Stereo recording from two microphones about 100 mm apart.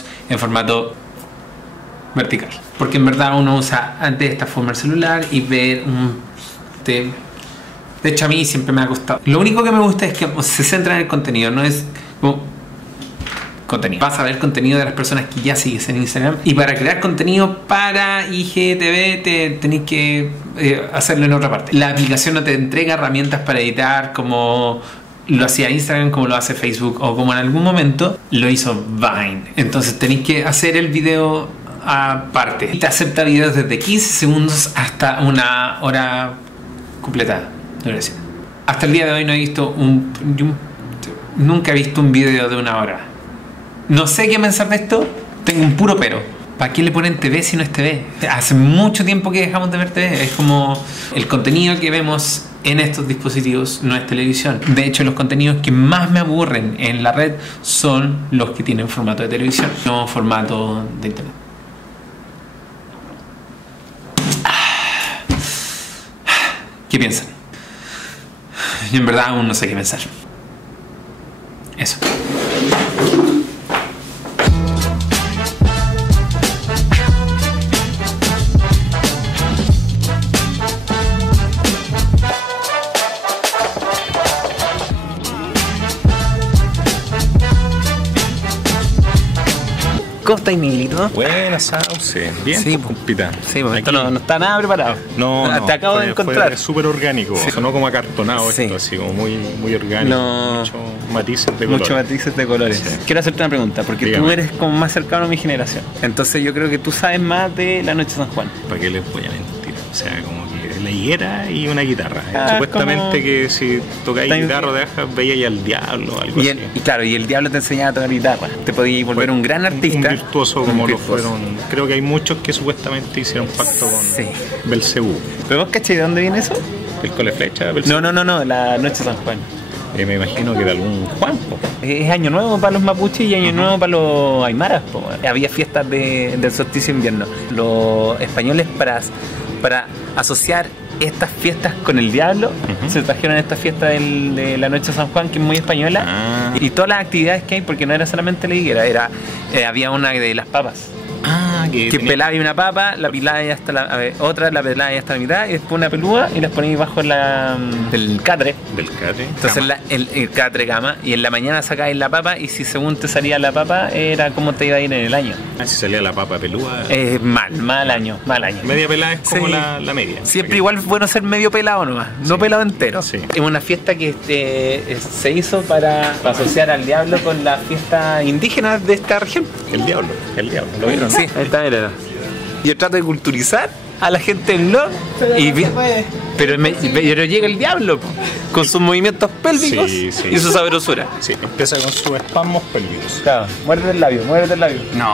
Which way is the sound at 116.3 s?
20° left (ahead or behind).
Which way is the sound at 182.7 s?
20° left (ahead or behind).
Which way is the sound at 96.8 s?
15° right (ahead or behind).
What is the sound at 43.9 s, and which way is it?
A woman's voice, centre (ahead or behind).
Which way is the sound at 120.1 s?
15° right (ahead or behind).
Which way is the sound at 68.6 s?
Centre (ahead or behind).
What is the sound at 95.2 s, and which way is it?
Speech, 15° right (ahead or behind).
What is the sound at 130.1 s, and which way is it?
Speech, 20° right (ahead or behind).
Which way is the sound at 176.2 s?
10° left (ahead or behind).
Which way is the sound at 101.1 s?
15° right (ahead or behind).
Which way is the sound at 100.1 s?
30° left (ahead or behind).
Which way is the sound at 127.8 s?
15° left (ahead or behind).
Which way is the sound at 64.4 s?
Centre (ahead or behind).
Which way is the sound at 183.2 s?
Centre (ahead or behind).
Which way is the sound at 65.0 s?
Centre (ahead or behind).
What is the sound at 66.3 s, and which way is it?
Gasp, centre (ahead or behind).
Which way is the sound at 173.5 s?
10° left (ahead or behind).